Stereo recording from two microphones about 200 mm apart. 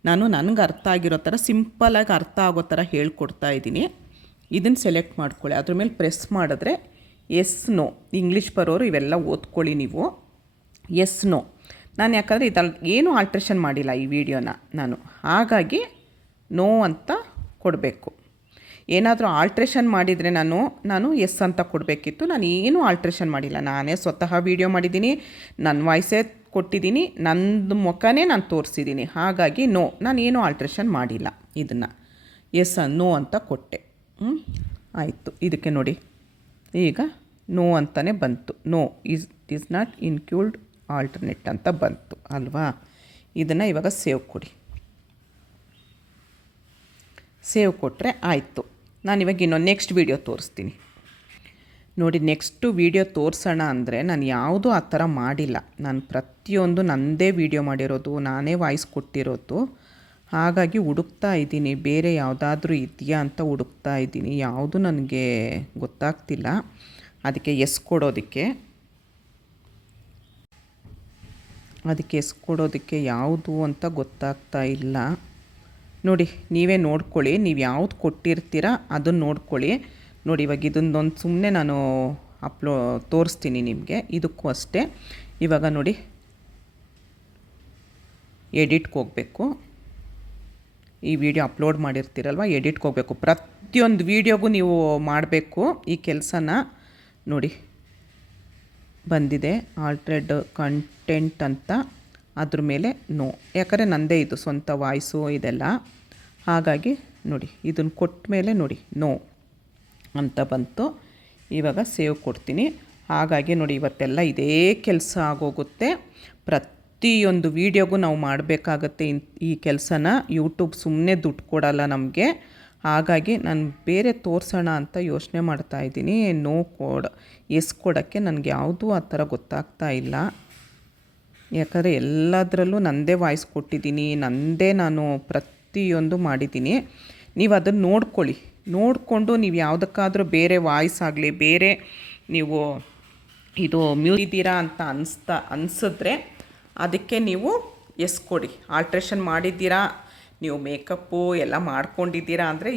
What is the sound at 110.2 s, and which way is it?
Speech, centre (ahead or behind).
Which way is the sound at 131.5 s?
5° left (ahead or behind).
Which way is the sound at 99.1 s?
Centre (ahead or behind).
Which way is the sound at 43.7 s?
Centre (ahead or behind).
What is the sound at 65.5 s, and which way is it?
Speech, centre (ahead or behind).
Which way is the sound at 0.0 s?
30° right (ahead or behind).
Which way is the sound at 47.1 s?
5° right (ahead or behind).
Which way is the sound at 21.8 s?
5° right (ahead or behind).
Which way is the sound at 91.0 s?
Centre (ahead or behind).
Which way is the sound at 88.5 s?
Centre (ahead or behind).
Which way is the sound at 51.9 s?
Centre (ahead or behind).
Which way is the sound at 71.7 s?
5° right (ahead or behind).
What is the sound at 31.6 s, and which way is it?
A woman's voice, 30° right (ahead or behind).